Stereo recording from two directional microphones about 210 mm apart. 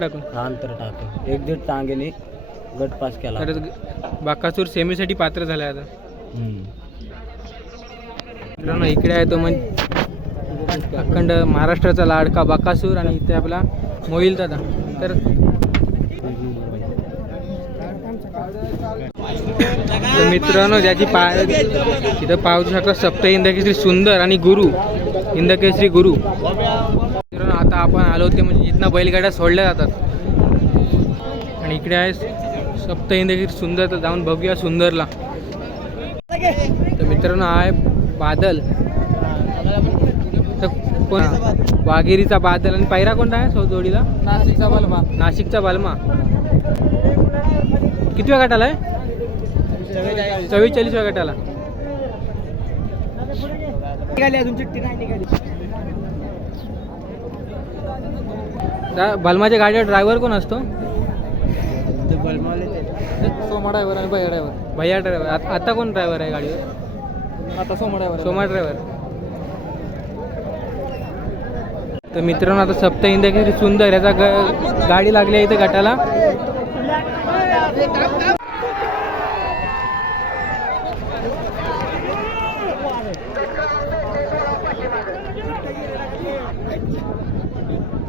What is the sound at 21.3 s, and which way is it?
Speech, 55° left (ahead or behind).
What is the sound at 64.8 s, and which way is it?
Speech, centre (ahead or behind).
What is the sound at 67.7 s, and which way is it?
Speech, 30° left (ahead or behind).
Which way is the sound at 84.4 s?
45° left (ahead or behind).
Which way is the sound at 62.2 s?
45° right (ahead or behind).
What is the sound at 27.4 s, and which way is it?
Speech, centre (ahead or behind).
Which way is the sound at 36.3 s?
35° right (ahead or behind).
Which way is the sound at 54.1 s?
50° left (ahead or behind).